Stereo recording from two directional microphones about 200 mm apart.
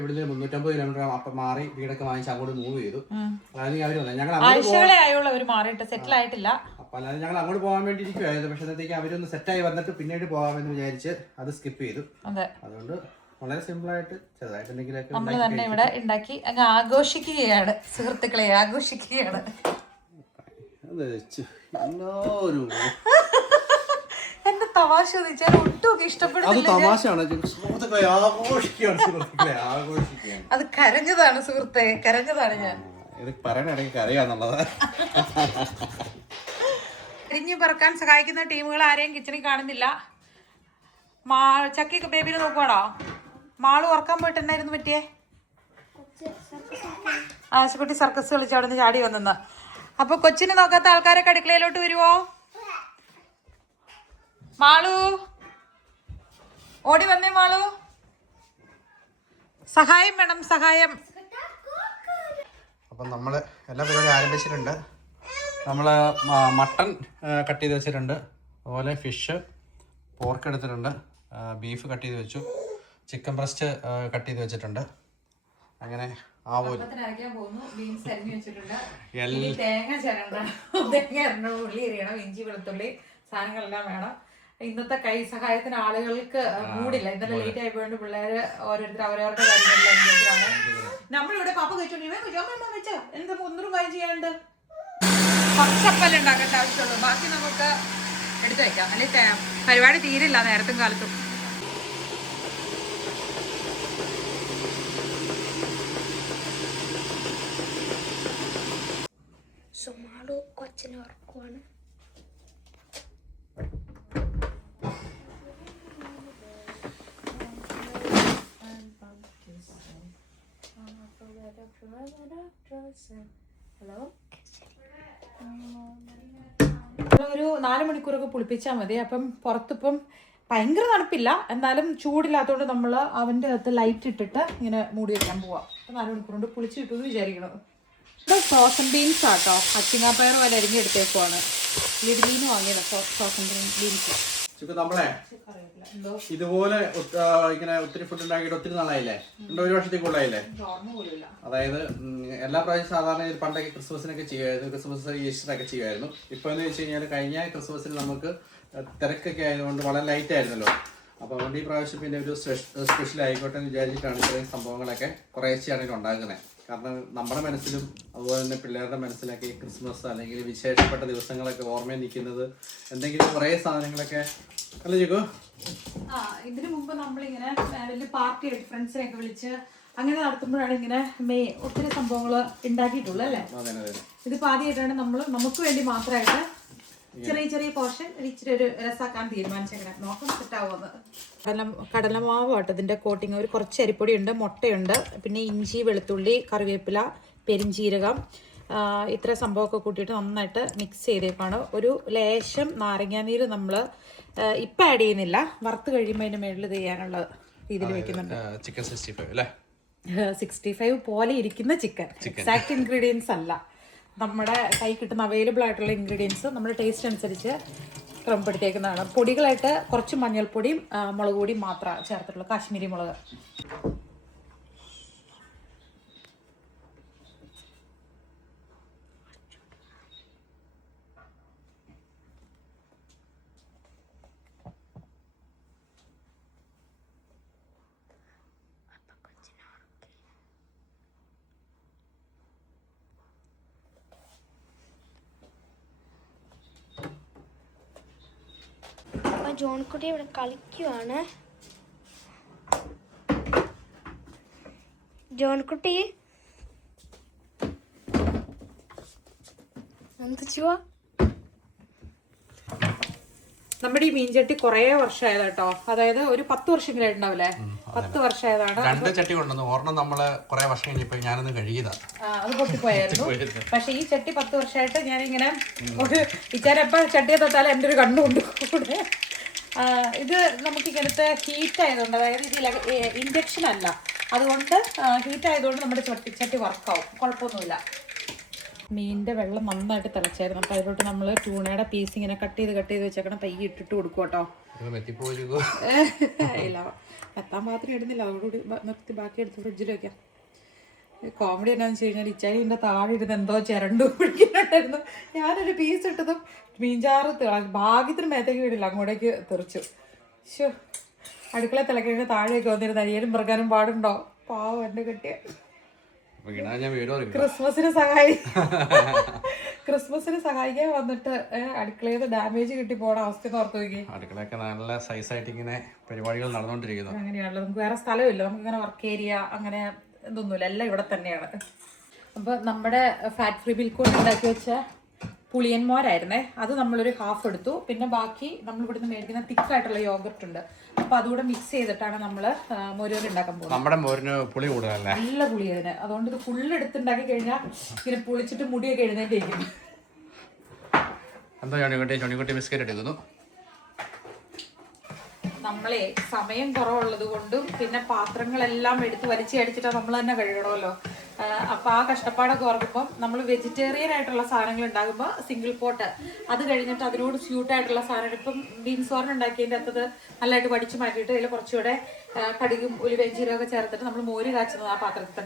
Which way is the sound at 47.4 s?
15° left (ahead or behind).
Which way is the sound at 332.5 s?
Centre (ahead or behind).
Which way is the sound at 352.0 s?
Centre (ahead or behind).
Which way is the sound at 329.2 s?
Centre (ahead or behind).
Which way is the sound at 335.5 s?
5° left (ahead or behind).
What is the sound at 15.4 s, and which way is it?
A woman's voice, 25° left (ahead or behind).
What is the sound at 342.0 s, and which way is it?
A woman's voice, centre (ahead or behind).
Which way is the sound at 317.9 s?
5° left (ahead or behind).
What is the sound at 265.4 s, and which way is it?
A woman's voice, 30° right (ahead or behind).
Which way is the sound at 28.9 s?
25° left (ahead or behind).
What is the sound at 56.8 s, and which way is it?
A woman's voice, 20° left (ahead or behind).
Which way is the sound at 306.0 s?
15° left (ahead or behind).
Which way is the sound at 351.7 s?
5° left (ahead or behind).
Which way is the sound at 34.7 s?
40° left (ahead or behind).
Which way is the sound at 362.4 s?
Centre (ahead or behind).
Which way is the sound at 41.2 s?
5° left (ahead or behind).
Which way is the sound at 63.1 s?
Centre (ahead or behind).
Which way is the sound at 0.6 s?
Centre (ahead or behind).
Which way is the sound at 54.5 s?
Centre (ahead or behind).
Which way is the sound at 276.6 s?
Centre (ahead or behind).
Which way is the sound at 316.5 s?
5° right (ahead or behind).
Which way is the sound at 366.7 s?
Centre (ahead or behind).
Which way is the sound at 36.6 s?
35° left (ahead or behind).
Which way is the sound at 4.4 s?
30° left (ahead or behind).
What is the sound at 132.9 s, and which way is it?
A woman's voice, 15° right (ahead or behind).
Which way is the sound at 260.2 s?
20° left (ahead or behind).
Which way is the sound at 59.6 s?
20° left (ahead or behind).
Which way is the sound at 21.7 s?
20° left (ahead or behind).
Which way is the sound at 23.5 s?
15° left (ahead or behind).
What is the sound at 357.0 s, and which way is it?
A woman's voice, centre (ahead or behind).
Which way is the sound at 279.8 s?
35° left (ahead or behind).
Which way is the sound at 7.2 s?
Centre (ahead or behind).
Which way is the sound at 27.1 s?
Centre (ahead or behind).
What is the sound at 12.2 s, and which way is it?
Speech, 25° left (ahead or behind).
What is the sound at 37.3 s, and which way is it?
A woman's voice, 15° left (ahead or behind).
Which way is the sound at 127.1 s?
Centre (ahead or behind).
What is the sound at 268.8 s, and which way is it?
Speech, centre (ahead or behind).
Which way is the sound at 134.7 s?
20° right (ahead or behind).